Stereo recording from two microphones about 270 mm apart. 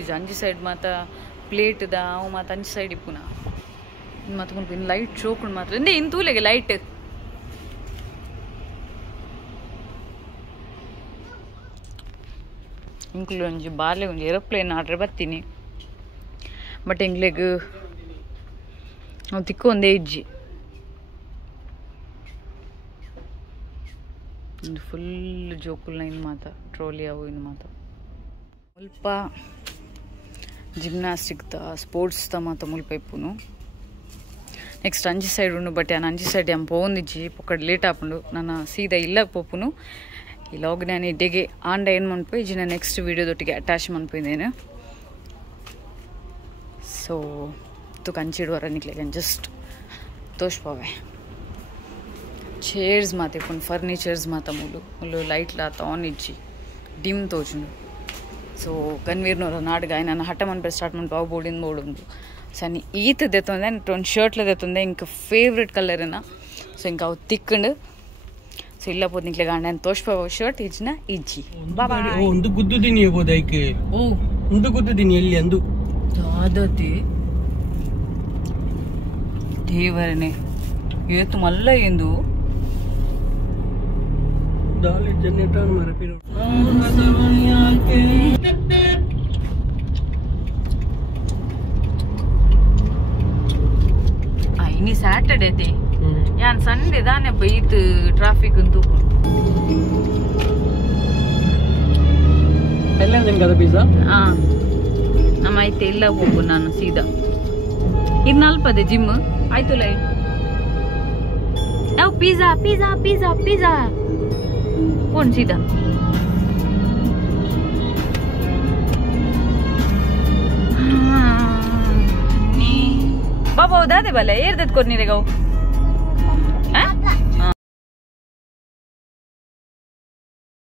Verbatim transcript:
अंजी साइड मत प्लेट दा मत अंजी साइड इपुना मत लाइट चोक मात्र इन तूले लाइट इंक्लो बाले एरोप्लेन आर्डर बत्तीनि बट इंग्लेग तिक्को ಒಂದೇ ಇಜ್ಜಿ ಫುಲ್ ಜೋಕುಲ್ನ ಇನ್ನು ಮಾತ ಟ್ರೋಲಿ ಅವು ಇನ್ನು ಮಾತ ಮುಲ್ಪ ಜಿಮ್ನಾಸ್ಟಿಕ್ ದ ಸ್ಪೋರ್ಟ್ಸ್ ದ ಮಾತ ಮುಲ್ಪ ಇಪ್ಪುನು ನೆಕ್ಸ್ಟ್ ಅಂಜಿ ಸೈಡ್ ಉಂಡು ಬಟ್ ನಾನು ಅಂಜಿ ಸೈಡ್ ಏನು ಪೋಂದಿಜ್ಜಿ ಪೊಕ್ಕಡೆ ಲೇಟ್ ಆಪುಂಡು ನಾನು ಸೀದಾ ಇಲ್ಲ ಪೋಪುನು ಈ ಲಾಗ್ ನಾನು ಇಡ್ಡೆಗೆ ಆಂಡ ಏನು ಮನ್ಪೋಯಿ ಇಜ್ಜಿನ ನೆಕ್ಸ್ಟ್ ವೀಡಿಯೋದೊಟ್ಟಿಗೆ ಅಟ್ಯಾಚ್ ಮನ್ಪೋಯಿದ್ದೇನೆ ಸೊ तो कंचिडवर निकले जस्ट तोषपावे चेयर्स माते पण फर्निचर्स माता मुलु मुलु लाइट लात ऑन इज्जी डिम तोजुनु सो कन्वीर्नोर नाडगा ನಾನು ಹಠ ಮನ್ಪೆ ಸ್ಟಾರ್ಟ್ ಮನ್ಪೆ ಅವು ಬೋರ್ಡಿನ ಬೋರ್ಡ್ ಉಂಡು ಸನಿ ಈತ ದೆತ್ತೊಂದೆ ಒಂದು ಶರ್ಟ್ ಲ ದೆತ್ತೊಂದೆ ಇಂಕ ಫೇವರೇಟ್ ಕಲರ್ ನ ಸೊ ಇಂಕ ಅವು ತಿಕ್ಕಂಡು ಸೊ ಇಲ್ಲ ಪೋದ್ ನಿಕ್ಲೆ ಗಾಂಡ ತೋಷಪಾವ ಶರ್ಟ್ ಇಜ್ನ ಇಜ್ಜಿ ಬಾ ಬಾ ಒಂದು ಗುದ್ದು ದಿನಿ ಬೋದೈಕೆ ಓ ಒಂದು ಗುದ್ದು ದಿನಿ ಎಲ್ಲಿ ಅಂದು ದಾದತಿ ದೇವರನೆ ಇವತ್ತು ಮಲ್ಲ ಎಂದು ದಾಲಿ ಜನರೇಟರ್ ಮರಪಿರೋ ಐನಿ ಸ್ಯಾಟರ್ಡೇ ತೆ ಯಾನ್ ಸಂಡೇ ದಾನೆ ಬೈತ್ ಟ್ರಾಫಿಕ್ ಅಂತೂ ಎಲ್ಲ ನಿಂಗದ ಪಿಜ್ಜಾ ಹಾ ನಮ್ಮ ಐತೆ ಇಲ್ಲ ಹೋಗು ನಾನು ಸೀದಾ ಇನ್ನ ಅಲ್ಪದೆ ಜಿಮ್ ಆಯ್ತು ಲೈ ಯಾವ ಪಿಜ್ಜಾ ಪಿಜ್ಜಾ ಪಿಜ್ಜಾ ಪಿಜ್ಜಾ कोण सीधा बाबा दादे बले ಏರ್ದತ್ ಕೊರ್ನಿರೆ ಗೌ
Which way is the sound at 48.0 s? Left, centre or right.
Centre.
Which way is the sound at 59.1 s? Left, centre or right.
Centre.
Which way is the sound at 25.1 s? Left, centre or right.
Right.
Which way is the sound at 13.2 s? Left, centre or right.
Centre.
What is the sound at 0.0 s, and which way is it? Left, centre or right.
A woman's voice, centre.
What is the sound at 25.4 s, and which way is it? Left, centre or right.
Speech, centre.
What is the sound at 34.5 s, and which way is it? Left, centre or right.
A woman's voice, centre.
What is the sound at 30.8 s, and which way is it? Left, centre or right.
Speech, centre.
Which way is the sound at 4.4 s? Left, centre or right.
Centre.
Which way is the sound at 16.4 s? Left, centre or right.
Centre.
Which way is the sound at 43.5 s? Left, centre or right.
Centre.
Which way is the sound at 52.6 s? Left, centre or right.
Centre.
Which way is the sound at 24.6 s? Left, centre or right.
Centre.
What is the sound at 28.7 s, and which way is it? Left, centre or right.
Speech, centre.